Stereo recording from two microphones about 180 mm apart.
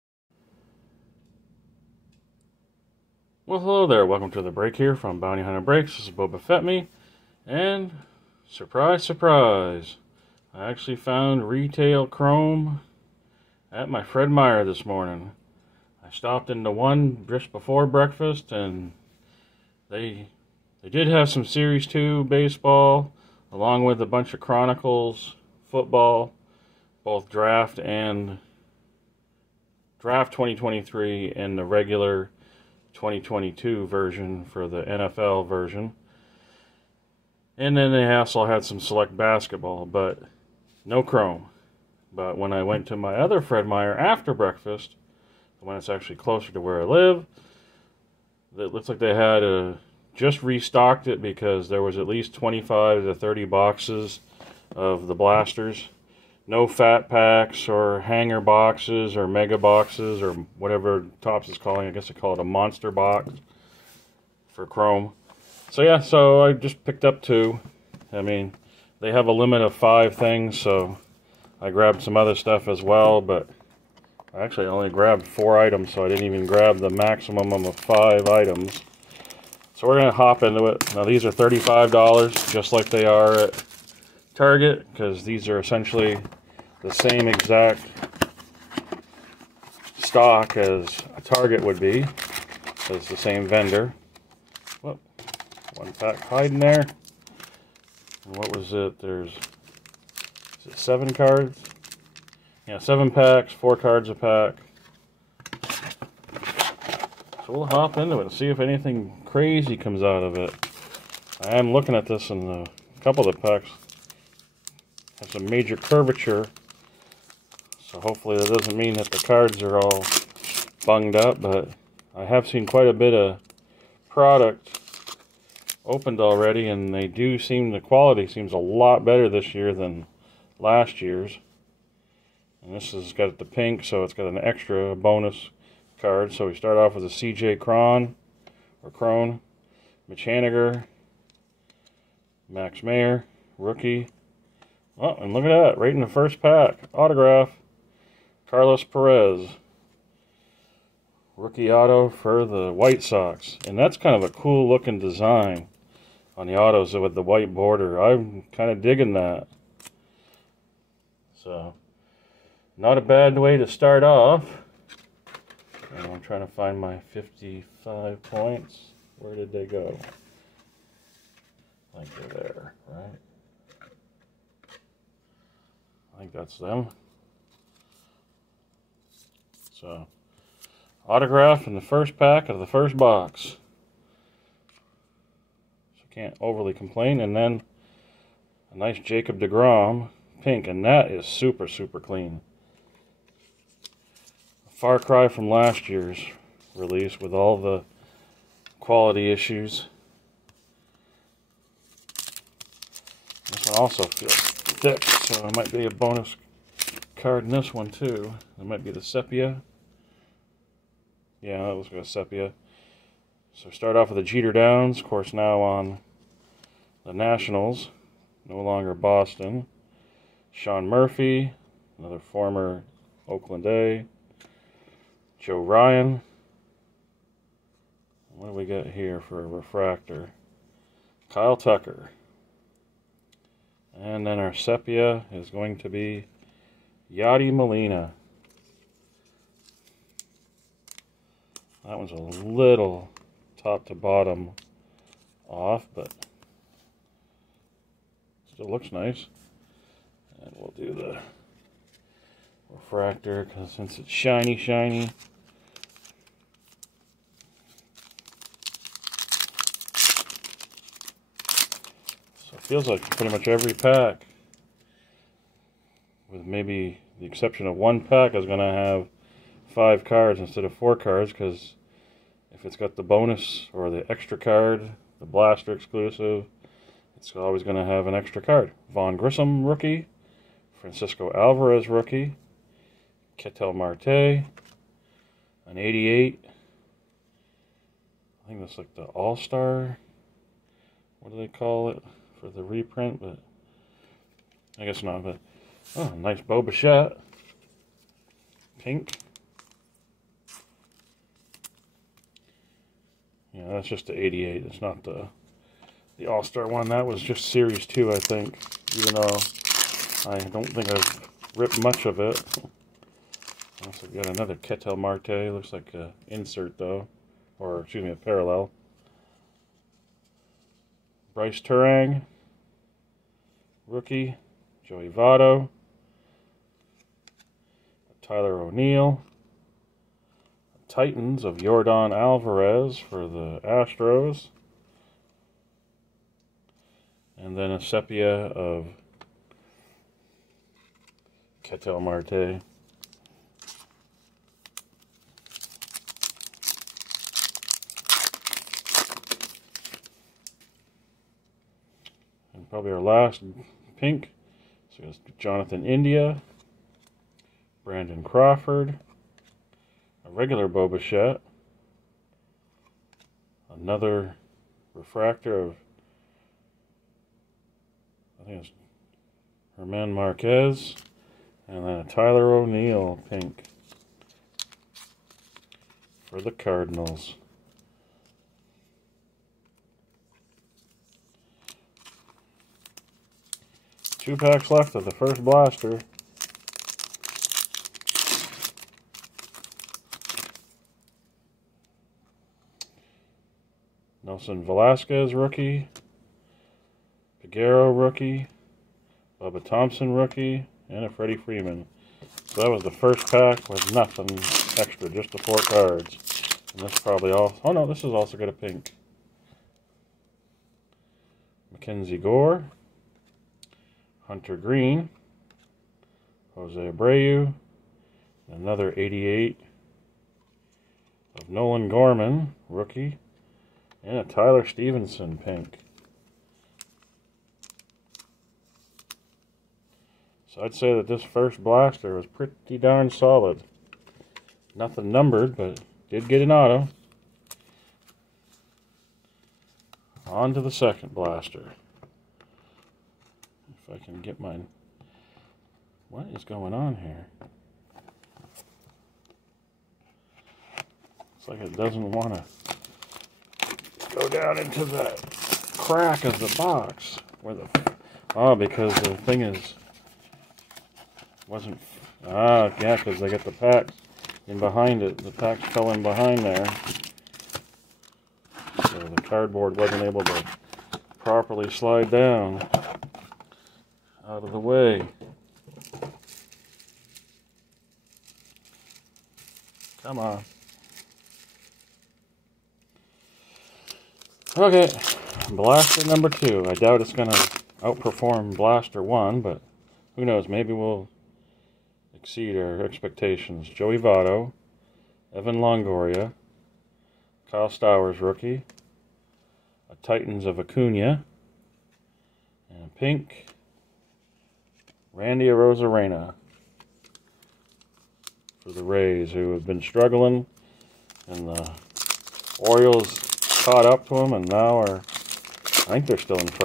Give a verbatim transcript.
Well, hello there. Welcome to the break here from Bounty Hunter Breaks. This is Boba Fett me, and surprise, surprise, I actually found retail chrome at my Fred Meyer this morning. I stopped into one just before breakfast, and they they did have some Series two baseball, along with a bunch of Chronicles football, both draft and draft twenty twenty-three and the regular twenty twenty-two version for the N F L version. And then they also had some select basketball, but no chrome. But when I went to my other Fred Meyer after breakfast, the one that's actually closer to where I live, it looks like they had a, just restocked it because there was at least twenty-five to thirty boxes of the blasters. No fat packs or hanger boxes or mega boxes or whatever Topps is calling. I guess they call it a monster box for chrome. So yeah, so I just picked up two. I mean, they have a limit of five things, so I grabbed some other stuff as well, but I actually only grabbed four items, so I didn't even grab the maximum of five items. So we're going to hop into it. Now these are thirty-five dollars, just like they are at Target, because these are essentially the same exact stock as a Target would be. So it's the same vendor. Whoop, one pack hiding there. And what was it? There's is it seven cards? Yeah, seven packs, four cards a pack. So we'll hop into it and see if anything crazy comes out of it. I am looking at this, and a couple of the packs have some major curvature, so hopefully that doesn't mean that the cards are all bunged up, but I have seen quite a bit of product opened already, and they do seem, the quality seems a lot better this year than last year's. And this has got the pink, so it's got an extra bonus card. So we start off with a C J Cron, or Crone, Mitch Haniger, Max Mayer, rookie. Oh, and look at that, right in the first pack, autograph, Carlos Perez. Rookie auto for the White Sox. And that's kind of a cool looking design on the autos with the white border. I'm kind of digging that. So, not a bad way to start off. And I'm trying to find my fifty-five points. Where did they go? I think they're there, right? I think that's them. So, autograph in the first pack of the first box. So can't overly complain. And then a nice Jacob deGrom pink, and that is super, super clean. A far cry from last year's release with all the quality issues. This one also feels thick, so it might be a bonus card in this one too. It might be the sepia. Yeah, that was good, sepia. So start off with the Jeter Downs, of course now on the Nationals, no longer Boston. Sean Murphy, another former Oakland A. Joe Ryan. What do we got here for a refractor? Kyle Tucker. And then our sepia is going to be Yadi Molina. That one's a little top to bottom off, but still looks nice. And we'll do the refractor, because since it's shiny, shiny. So it feels like pretty much every pack with maybe the exception of one pack, is going to have five cards instead of four cards, because if it's got the bonus or the extra card, the blaster exclusive, it's always going to have an extra card. Vaughn Grissom, rookie. Francisco Alvarez, rookie. Ketel Marte, an eighty-eight. I think that's like the All-Star. What do they call it for the reprint? But I guess not. But oh, nice Bo Bichette, pink. Yeah, that's just the eighty-eight. It's not the the All-Star one. That was just Series two, I think. Even though I don't think I've ripped much of it. Also got another Ketel Marte. Looks like an insert though, or excuse me, a parallel. Bryce Turang, rookie. Joey Votto, Tyler O'Neill. Titans of Yordan Alvarez for the Astros. And then a sepia of Ketel Marte. And probably our last pink. So it's Jonathan India, Brandon Crawford, a regular Bo Bichette, another refractor of, I think it's German Marquez, and then a Tyler O'Neill pink for the Cardinals. Two packs left of the first blaster. Nelson Velasquez, rookie. Figueroa, rookie. Bubba Thompson, rookie. And a Freddie Freeman. So that was the first pack with nothing extra, just the four cards. And that's probably all. Oh no, this has also got a pink. Mackenzie Gore. Hunter Green, Jose Abreu, another eighty-eight of Nolan Gorman, rookie, and a Tyler Stevenson pink. So I'd say that this first blaster was pretty darn solid. Nothing numbered, but did get an auto. On to the second blaster. If I can get mine. What is going on here? It's like it doesn't want to go down into the crack of the box. Where the oh, because the thing is wasn't ah yeah, because they got the packs in behind it. The packs fell in behind there, so the cardboard wasn't able to properly slide down. Out of the way. Come on. Okay, blaster number two. I doubt it's going to outperform blaster one, but who knows? Maybe we'll exceed our expectations. Joey Votto, Evan Longoria, Kyle Stowers, rookie, a Titans of Acuna, and pink. Randy Arozarena for the Rays, who have been struggling, and the Orioles caught up to them, and now are, I think they're still in first.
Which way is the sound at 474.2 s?
20° right (ahead or behind).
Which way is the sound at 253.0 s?
20° left (ahead or behind).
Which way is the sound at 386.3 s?
5° left (ahead or behind).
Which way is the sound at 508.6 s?
5° left (ahead or behind).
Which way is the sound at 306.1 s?
5° left (ahead or behind).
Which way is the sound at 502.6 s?
5° left (ahead or behind).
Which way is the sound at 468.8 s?
5° left (ahead or behind).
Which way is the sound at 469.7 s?
5° left (ahead or behind).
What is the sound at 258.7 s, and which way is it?
Crumpling, 15° left (ahead or behind).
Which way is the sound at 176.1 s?
5° left (ahead or behind).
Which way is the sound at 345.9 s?
10° left (ahead or behind).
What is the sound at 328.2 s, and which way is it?
Speech, 5° left (ahead or behind).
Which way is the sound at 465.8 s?
5° right (ahead or behind).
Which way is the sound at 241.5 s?
Centre (ahead or behind).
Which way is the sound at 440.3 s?
Centre (ahead or behind).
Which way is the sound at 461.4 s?
5° left (ahead or behind).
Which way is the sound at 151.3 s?
30° left (ahead or behind).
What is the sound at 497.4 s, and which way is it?
Speech, 5° left (ahead or behind).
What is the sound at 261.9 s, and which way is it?
Speech, 10° left (ahead or behind).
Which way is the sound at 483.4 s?
Centre (ahead or behind).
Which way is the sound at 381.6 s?
Centre (ahead or behind).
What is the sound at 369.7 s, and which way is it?
Speech, centre (ahead or behind).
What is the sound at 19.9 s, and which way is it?
Speech, centre (ahead or behind).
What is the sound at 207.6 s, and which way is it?
Speech, 5° right (ahead or behind).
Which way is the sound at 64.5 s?
5° left (ahead or behind).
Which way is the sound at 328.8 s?
5° left (ahead or behind).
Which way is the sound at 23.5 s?
Centre (ahead or behind).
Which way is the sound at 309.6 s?
5° left (ahead or behind).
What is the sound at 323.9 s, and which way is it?
Speech, 5° left (ahead or behind).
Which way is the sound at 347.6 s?
15° left (ahead or behind).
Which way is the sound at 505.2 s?
15° left (ahead or behind).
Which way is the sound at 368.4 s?
Centre (ahead or behind).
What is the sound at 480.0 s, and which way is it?
Speech, 10° right (ahead or behind).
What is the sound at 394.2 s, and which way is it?
Speech, centre (ahead or behind).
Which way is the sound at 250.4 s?
5° left (ahead or behind).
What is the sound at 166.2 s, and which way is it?
Speech, 5° left (ahead or behind).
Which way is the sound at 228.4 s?
Centre (ahead or behind).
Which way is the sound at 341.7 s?
25° left (ahead or behind).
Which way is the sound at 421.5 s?
5° left (ahead or behind).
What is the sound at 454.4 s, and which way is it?
Speech, 5° left (ahead or behind).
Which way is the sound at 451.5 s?
10° left (ahead or behind).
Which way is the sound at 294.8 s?
Centre (ahead or behind).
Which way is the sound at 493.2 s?
5° left (ahead or behind).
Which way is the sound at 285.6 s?
5° left (ahead or behind).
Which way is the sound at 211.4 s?
Centre (ahead or behind).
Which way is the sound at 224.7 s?
5° left (ahead or behind).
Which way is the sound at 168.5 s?
25° left (ahead or behind).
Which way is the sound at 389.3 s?
15° left (ahead or behind).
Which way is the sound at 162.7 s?
10° left (ahead or behind).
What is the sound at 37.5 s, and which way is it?
Speech, centre (ahead or behind).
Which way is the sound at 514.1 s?
10° left (ahead or behind).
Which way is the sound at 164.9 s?
70° left (ahead or behind).